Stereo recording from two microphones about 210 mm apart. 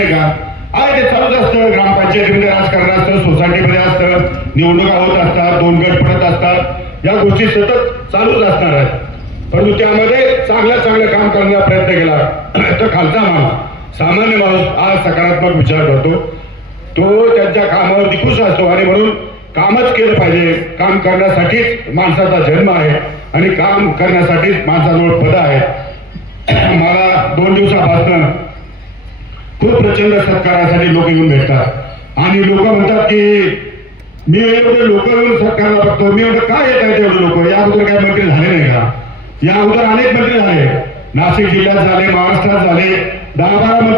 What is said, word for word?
आहे ते चालूच असतं. ग्रामपंचायतीमध्ये राजकारण असतं, सोसायटीमध्ये असतं, निवडणुका होत असतात, दोन गट पडत असतात, या गोष्टी सतत चालूच असणार आहेत. परंतु त्यामध्ये चांगलं चांगलं काम करण्याचा प्रयत्न केला तर खालचा माणूस, सामान्य माणूस आज सकारात्मक विचार करतो, तो त्यांच्या कामावरती खुश असतो आणि म्हणून कामच केलं पाहिजे. काम करण्यासाठीच माणसाचा जन्म आहे आणि काम करण्यासाठीच माणसाजवळ पद आहे. मला दोन दिवसापासून खूप प्रचंड सत्कारासाठी लोक येऊन भेटतात आणि लोक म्हणतात की मी एवढे लोक येऊन सत्कारला बघतो, मी एवढं काय येत आहे तेवढे लोक. या अगोदर काय मंत्री झाले नाही का? या अगोदर अनेक मंत्री झाले, नाशिक जिल्ह्यात झाले, महाराष्ट्रात झाले, दहा बारा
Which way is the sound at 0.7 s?
50° left (ahead or behind).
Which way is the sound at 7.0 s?
55° left (ahead or behind).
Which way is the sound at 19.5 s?
55° left (ahead or behind).